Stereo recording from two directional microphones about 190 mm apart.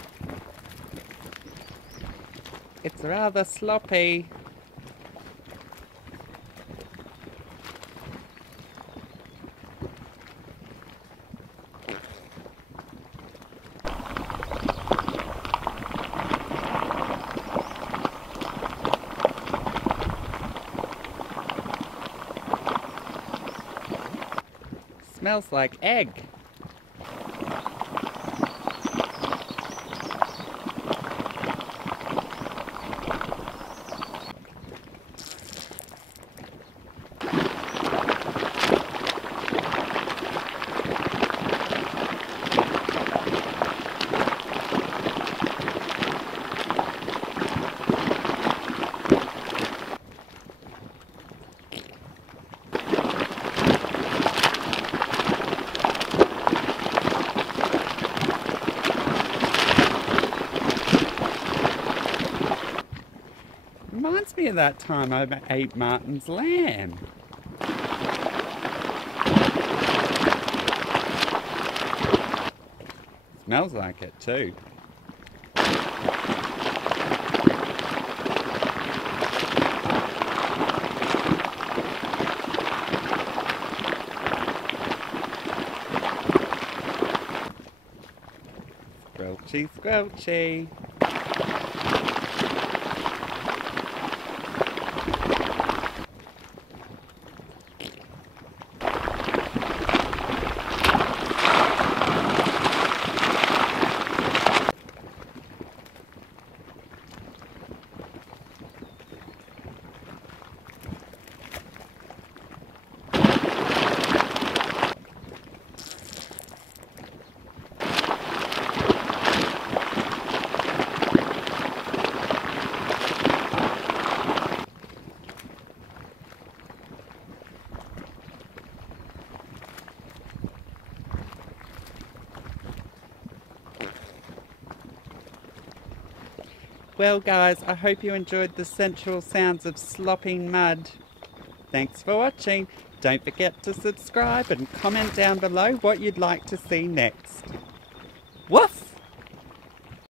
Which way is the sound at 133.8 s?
25° left (ahead or behind).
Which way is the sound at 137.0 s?
25° left (ahead or behind).